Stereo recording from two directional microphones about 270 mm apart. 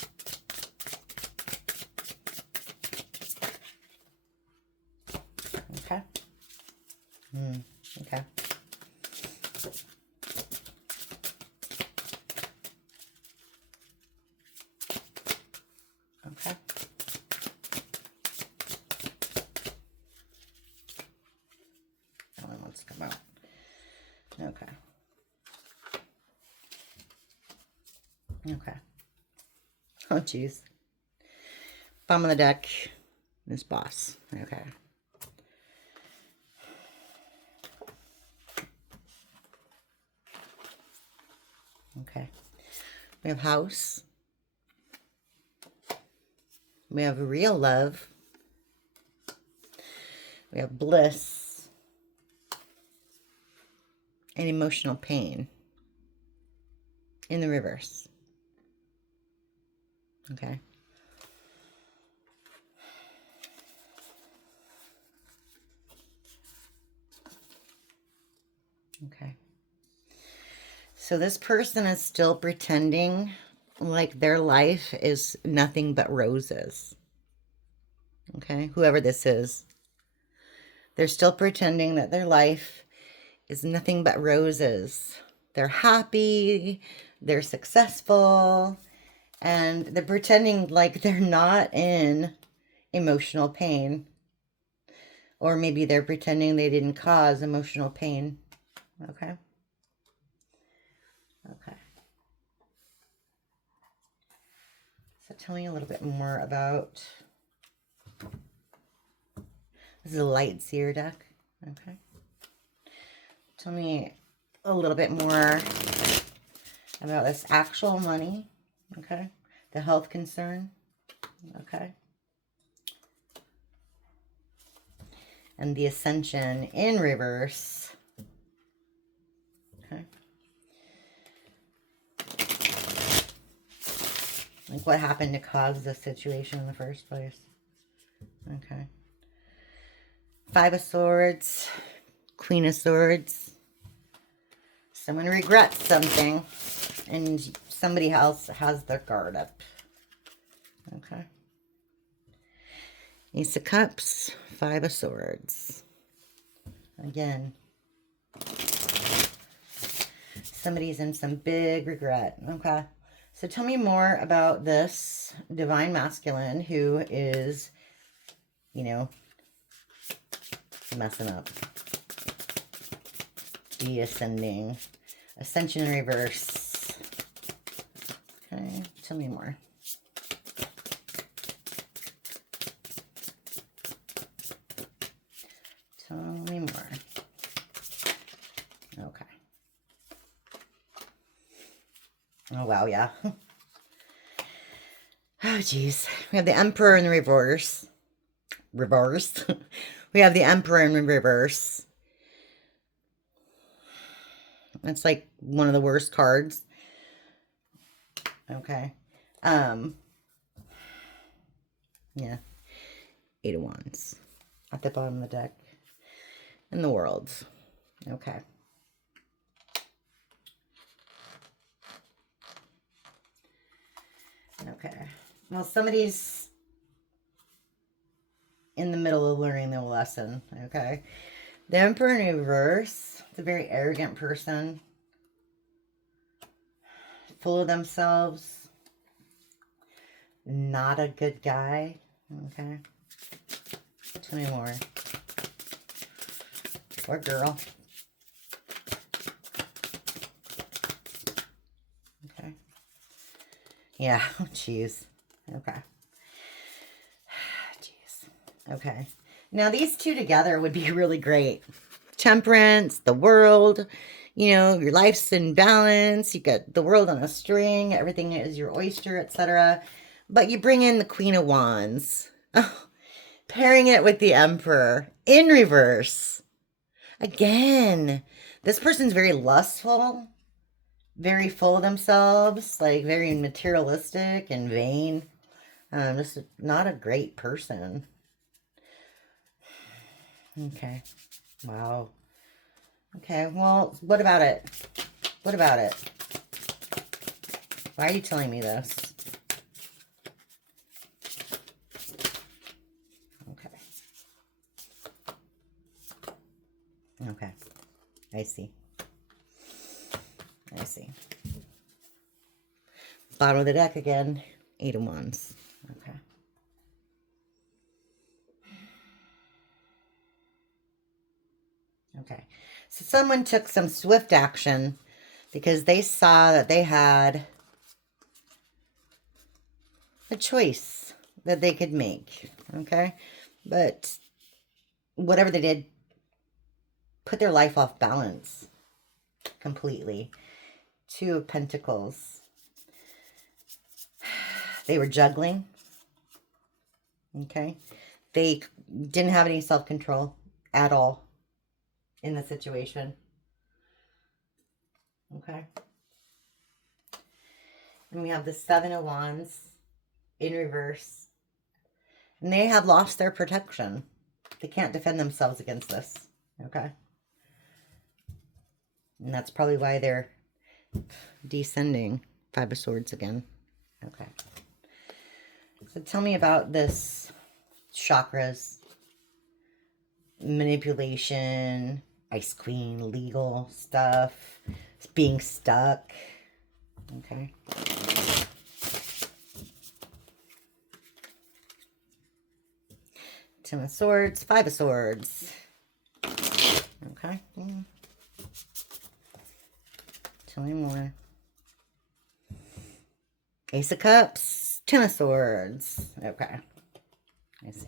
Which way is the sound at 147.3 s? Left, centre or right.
Right.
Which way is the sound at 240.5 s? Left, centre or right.
Right.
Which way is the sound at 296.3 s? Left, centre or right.
Right.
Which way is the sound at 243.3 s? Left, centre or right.
Right.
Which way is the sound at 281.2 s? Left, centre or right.
Right.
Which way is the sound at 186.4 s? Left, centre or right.
Right.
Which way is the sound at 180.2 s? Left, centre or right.
Right.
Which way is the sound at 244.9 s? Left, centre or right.
Right.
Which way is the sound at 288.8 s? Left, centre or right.
Right.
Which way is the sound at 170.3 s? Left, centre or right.
Right.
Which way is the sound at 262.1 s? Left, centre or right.
Right.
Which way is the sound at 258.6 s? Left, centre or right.
Right.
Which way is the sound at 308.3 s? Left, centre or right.
Right.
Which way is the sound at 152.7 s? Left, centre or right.
Right.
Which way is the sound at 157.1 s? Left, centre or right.
Right.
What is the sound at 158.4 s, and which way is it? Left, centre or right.
Coin, right.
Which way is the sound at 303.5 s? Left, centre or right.
Right.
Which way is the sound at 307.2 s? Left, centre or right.
Right.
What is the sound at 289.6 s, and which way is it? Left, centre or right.
Gasp, right.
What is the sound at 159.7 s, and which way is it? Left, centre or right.
Shuffling cards, right.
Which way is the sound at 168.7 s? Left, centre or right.
Right.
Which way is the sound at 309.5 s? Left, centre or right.
Right.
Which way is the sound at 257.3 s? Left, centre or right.
Right.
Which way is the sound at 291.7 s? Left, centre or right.
Right.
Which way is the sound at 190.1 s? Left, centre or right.
Right.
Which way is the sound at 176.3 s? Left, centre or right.
Right.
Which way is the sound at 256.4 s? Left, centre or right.
Right.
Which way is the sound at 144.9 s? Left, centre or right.
Right.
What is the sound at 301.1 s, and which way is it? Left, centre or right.
Typewriter, right.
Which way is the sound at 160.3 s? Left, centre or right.
Right.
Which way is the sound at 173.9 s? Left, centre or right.
Right.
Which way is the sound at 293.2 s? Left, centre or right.
Right.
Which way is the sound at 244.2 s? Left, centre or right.
Right.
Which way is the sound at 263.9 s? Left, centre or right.
Right.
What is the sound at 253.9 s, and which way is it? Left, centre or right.
Speech, right.